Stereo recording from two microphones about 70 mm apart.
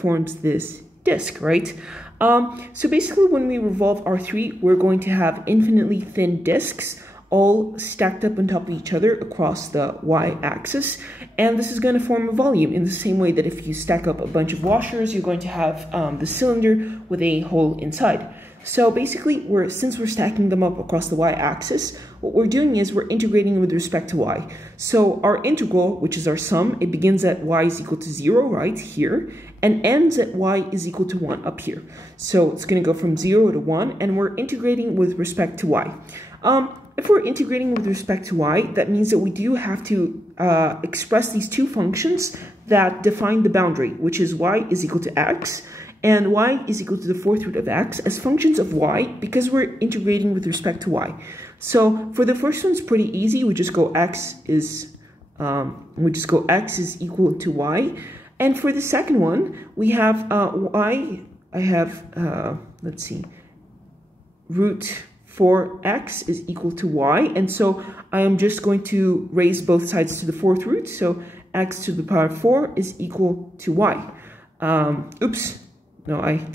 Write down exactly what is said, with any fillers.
forms this disc, right? Um, so basically when we revolve R three, we're going to have infinitely thin discs all stacked up on top of each other across the y-axis, and this is going to form a volume in the same way that if you stack up a bunch of washers, you're going to have um, the cylinder with a hole inside. So basically, we're since we're stacking them up across the y-axis, what we're doing is we're integrating with respect to y. So our integral, which is our sum, it begins at y is equal to zero right here, and ends at y is equal to one up here. So it's going to go from zero to one, and we're integrating with respect to y. Um, if we're integrating with respect to y, that means that we do have to uh, express these two functions that define the boundary, which is y is equal to x, and y is equal to the fourth root of x as functions of y because we're integrating with respect to y. So for the first one, it's pretty easy. We just go x is um, we just go x is equal to y, and for the second one, we have uh, y. I have uh, let's see, root four x is equal to y, and so I am just going to raise both sides to the fourth root. So x to the power of four is equal to y. Um, oops. No, I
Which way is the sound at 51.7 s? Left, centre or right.
Right.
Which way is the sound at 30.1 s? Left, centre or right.
Right.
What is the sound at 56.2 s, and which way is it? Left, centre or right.
Speech, right.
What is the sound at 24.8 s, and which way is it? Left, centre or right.
Speech, right.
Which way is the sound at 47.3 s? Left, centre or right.
Right.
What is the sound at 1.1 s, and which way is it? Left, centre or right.
A woman's voice, centre.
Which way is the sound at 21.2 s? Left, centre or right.
Right.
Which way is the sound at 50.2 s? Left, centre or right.
Right.